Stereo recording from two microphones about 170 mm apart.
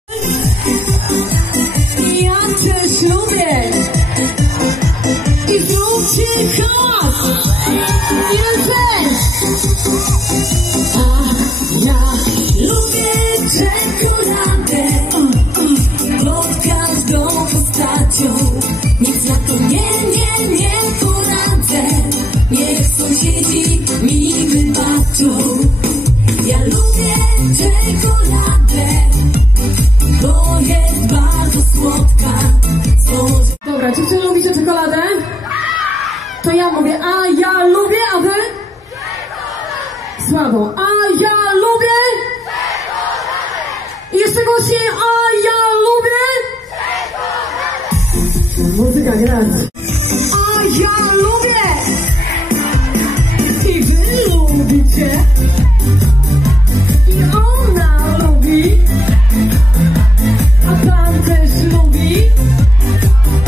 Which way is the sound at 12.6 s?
45° right (ahead or behind).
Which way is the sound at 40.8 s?
20° right (ahead or behind).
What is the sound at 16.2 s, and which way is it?
Music, 60° right (ahead or behind).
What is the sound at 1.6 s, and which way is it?
Music, 65° right (ahead or behind).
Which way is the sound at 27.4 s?
65° right (ahead or behind).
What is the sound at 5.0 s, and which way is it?
Music, 45° right (ahead or behind).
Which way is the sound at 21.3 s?
55° right (ahead or behind).